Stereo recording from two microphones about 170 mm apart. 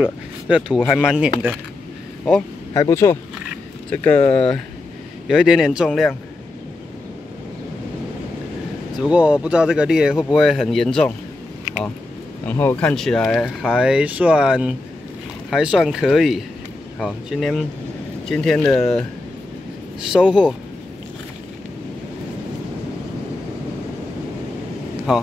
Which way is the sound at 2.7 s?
20° left (ahead or behind).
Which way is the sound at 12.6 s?
5° left (ahead or behind).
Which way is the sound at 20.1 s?
5° left (ahead or behind).